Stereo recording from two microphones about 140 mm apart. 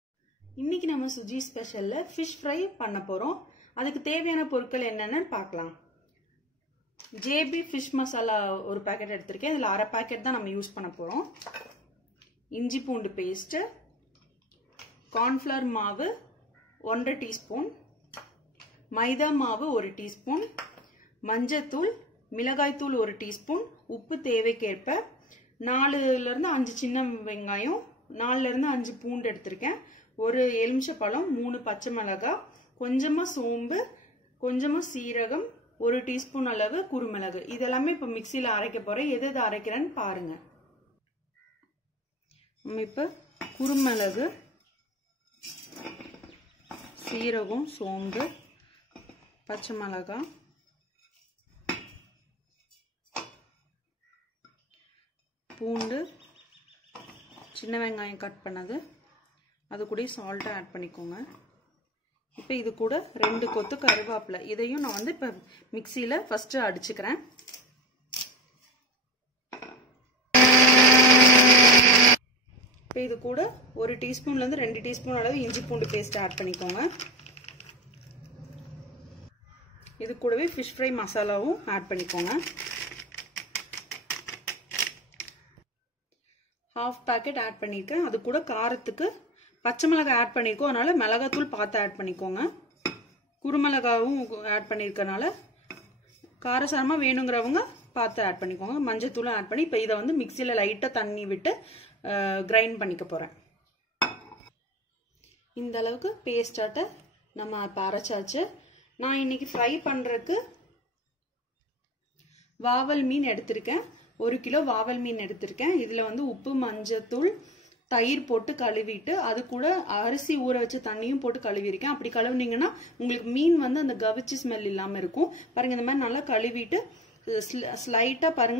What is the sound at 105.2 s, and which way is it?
Speech, 50° left (ahead or behind).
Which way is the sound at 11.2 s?
90° left.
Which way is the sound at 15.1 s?
90° left.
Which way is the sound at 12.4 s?
70° left (ahead or behind).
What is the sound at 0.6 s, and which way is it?
A woman's voice, 60° left (ahead or behind).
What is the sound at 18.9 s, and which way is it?
Speech, 75° left (ahead or behind).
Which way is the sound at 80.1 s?
45° left (ahead or behind).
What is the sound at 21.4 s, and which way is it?
A woman's voice, 75° left (ahead or behind).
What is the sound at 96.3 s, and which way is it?
Speech, 45° left (ahead or behind).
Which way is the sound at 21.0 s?
75° left (ahead or behind).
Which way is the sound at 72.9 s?
50° left (ahead or behind).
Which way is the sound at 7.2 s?
80° left.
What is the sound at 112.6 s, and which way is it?
A woman's voice, 50° left (ahead or behind).